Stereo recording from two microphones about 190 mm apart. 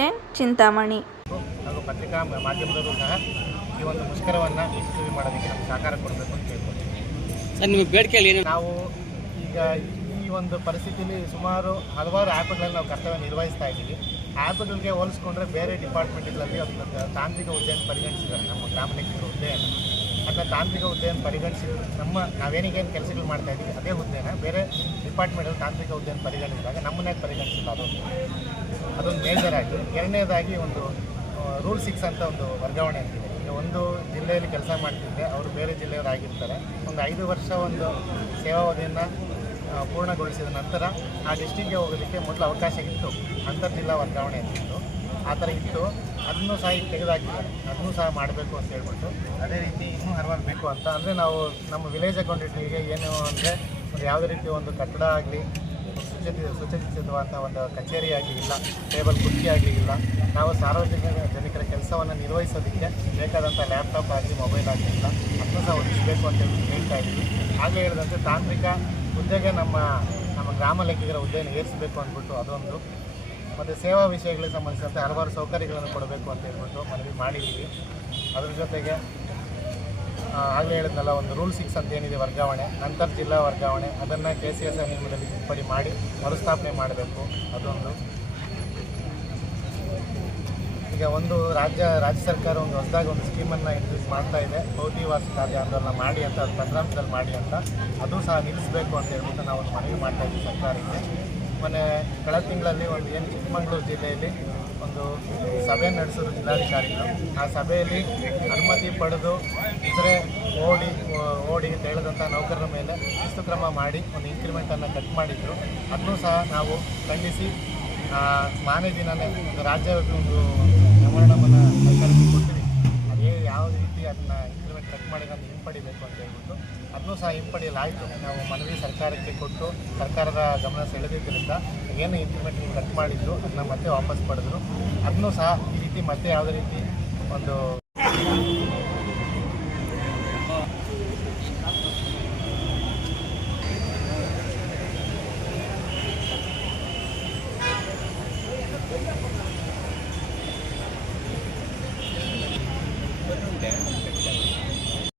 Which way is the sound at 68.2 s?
15° left (ahead or behind).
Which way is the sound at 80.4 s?
20° left (ahead or behind).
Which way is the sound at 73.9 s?
20° left (ahead or behind).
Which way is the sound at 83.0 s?
15° left (ahead or behind).